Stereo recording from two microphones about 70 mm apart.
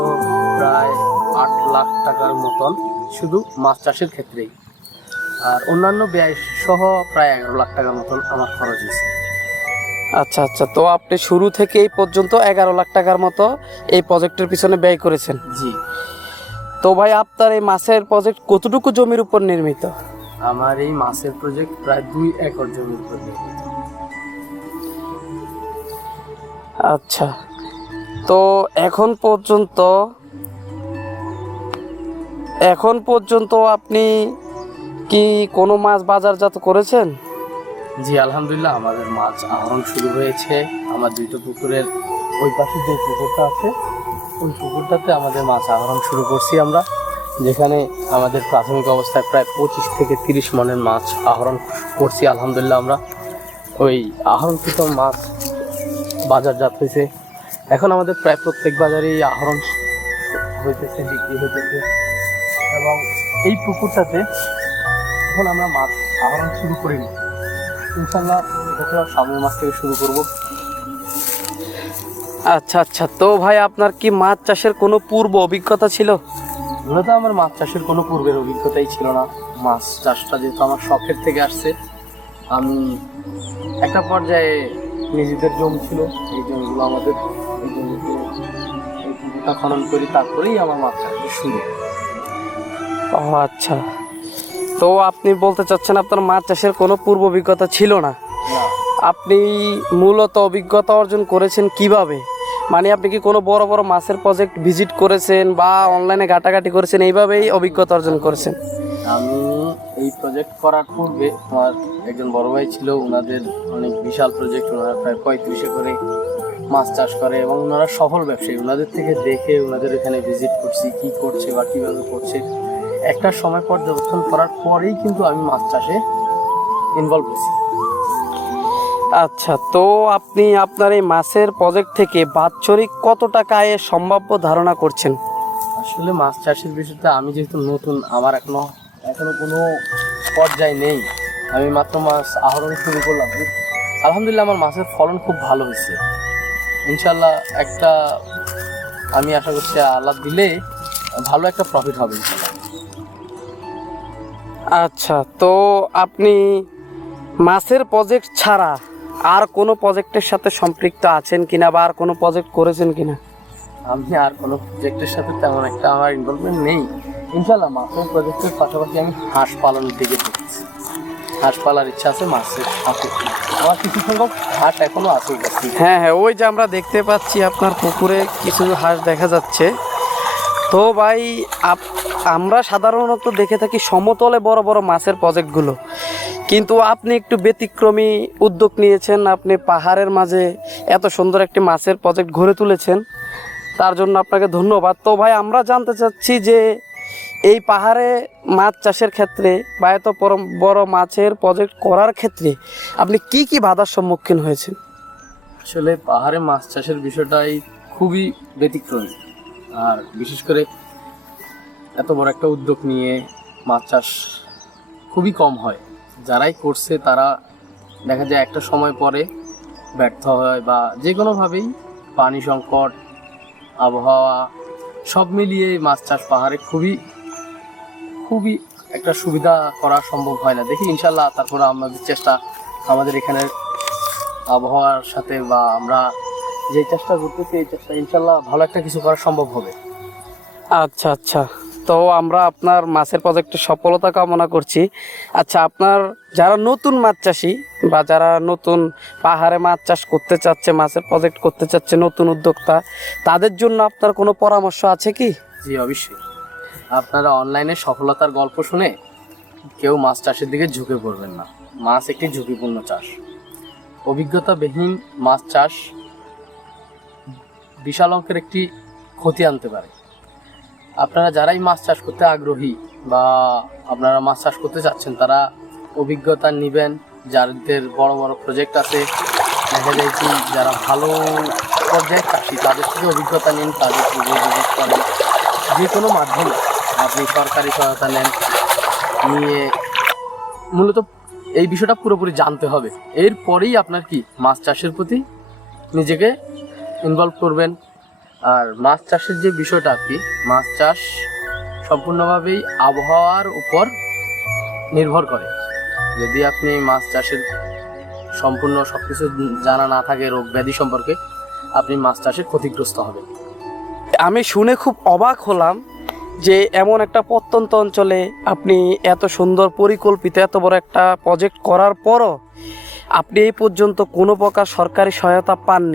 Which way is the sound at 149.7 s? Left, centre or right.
Right.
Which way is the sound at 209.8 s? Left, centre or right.
Right.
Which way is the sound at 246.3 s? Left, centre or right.
Right.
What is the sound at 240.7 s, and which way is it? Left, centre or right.
Speech, right.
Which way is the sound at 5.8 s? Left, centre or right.
Right.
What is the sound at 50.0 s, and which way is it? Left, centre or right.
Speech, centre.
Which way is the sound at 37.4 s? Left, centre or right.
Centre.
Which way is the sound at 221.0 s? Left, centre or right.
Right.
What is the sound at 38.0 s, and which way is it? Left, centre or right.
Speech, right.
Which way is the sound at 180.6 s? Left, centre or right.
Centre.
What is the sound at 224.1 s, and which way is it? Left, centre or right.
Speech, right.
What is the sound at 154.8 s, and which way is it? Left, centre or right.
Music, centre.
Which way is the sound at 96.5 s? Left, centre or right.
Right.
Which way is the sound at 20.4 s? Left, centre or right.
Right.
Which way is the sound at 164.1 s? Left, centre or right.
Right.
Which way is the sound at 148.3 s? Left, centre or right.
Centre.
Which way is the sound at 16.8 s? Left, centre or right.
Right.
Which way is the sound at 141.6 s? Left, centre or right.
Right.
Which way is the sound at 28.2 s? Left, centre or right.
Right.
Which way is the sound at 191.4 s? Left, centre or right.
Right.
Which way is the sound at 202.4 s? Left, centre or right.
Right.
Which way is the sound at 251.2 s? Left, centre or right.
Right.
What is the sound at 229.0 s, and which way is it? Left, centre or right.
Speech, right.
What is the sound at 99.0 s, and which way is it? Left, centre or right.
Speech, right.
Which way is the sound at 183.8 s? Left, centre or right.
Right.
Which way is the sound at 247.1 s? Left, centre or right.
Right.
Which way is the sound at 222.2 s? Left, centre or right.
Right.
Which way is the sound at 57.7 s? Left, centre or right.
Centre.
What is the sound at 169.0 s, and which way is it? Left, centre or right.
Speech, right.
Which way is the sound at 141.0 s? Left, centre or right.
Centre.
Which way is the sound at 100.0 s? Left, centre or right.
Right.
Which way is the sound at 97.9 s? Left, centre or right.
Right.